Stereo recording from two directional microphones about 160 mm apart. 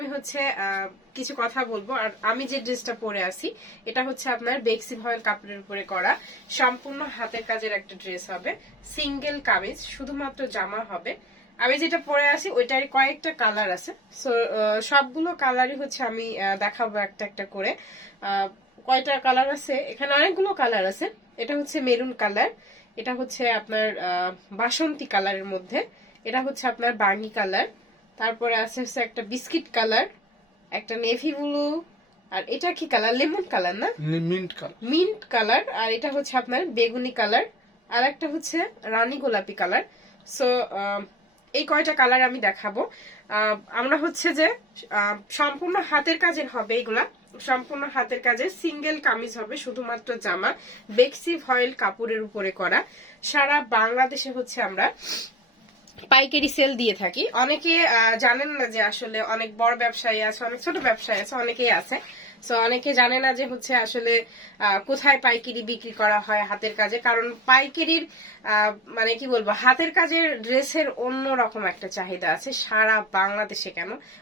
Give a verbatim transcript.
আমি হচ্ছে কিছু কথা বলবো। আর আমি যে ড্রেসটা পরে আছি এটা হচ্ছে আপনার বেক্সি ভয়েল কাপড়ের উপরে করা সম্পূর্ণ হাতের কাজের একটা ড্রেস হবে, সিঙ্গেল কামিজ, শুধুমাত্র জামা হবে। আমি যেটা পরে আছি ওইটারই কয়েকটা কালার আছে, সো সবগুলো কালারই হচ্ছে আমি দেখাবো একটা একটা করে। কয়টা কালার আছে এখানে, অনেকগুলো কালার আছে। এটা হচ্ছে মেরুন কালার, এটা হচ্ছে আপনার বাসন্তী কালারের মধ্যে, এটা হচ্ছে আপনার বাঙ্গি কালার, তারপরে আছে হচ্ছে একটা বিস্কিট কালার, একটা নেভি ব্লু, আর এটা কি কালার, লেমন কালার না, মিন্ট কালার, মিন্ট কালার, আর এটা হচ্ছে আপনার বেগুনি কালার, আর একটা হচ্ছে রানী গোলাপি কালার। সো এই কয়টা কালার আমি দেখাবো। আমরা হচ্ছে যে সম্পূর্ণ হাতের কাজের হবে, এগুলা সম্পূর্ণ হাতের কাজের সিঙ্গেল কামিজ হবে, শুধুমাত্র জামা, বেক্সি ভয়েল কাপড়ের উপরে করা। সারা বাংলাদেশে হচ্ছে আমরা পাইকারি সেল দিয়ে থাকি। অনেকে জানেন না যে আসলে অনেক বড় ব্যবসায়ী আছে, অনেক ছোট ব্যবসায়ী আছে, অনেকেই আছে। সো অনেকে জানে না যে হচ্ছে আসলে কোথায় পাইকারি বিক্রি করা হয় হাতের কাজে, কারণ পাইকারির মানে কি বলবো, হাতের কাজের ড্রেসের অন্য রকম একটা চাহিদা আছে সারা বাংলাদেশে। কেন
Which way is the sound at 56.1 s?
40° left (ahead or behind).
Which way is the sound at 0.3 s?
15° left (ahead or behind).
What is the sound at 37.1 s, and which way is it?
A woman's voice, 15° left (ahead or behind).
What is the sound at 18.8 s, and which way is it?
A woman's voice, 15° left (ahead or behind).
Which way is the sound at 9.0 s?
15° left (ahead or behind).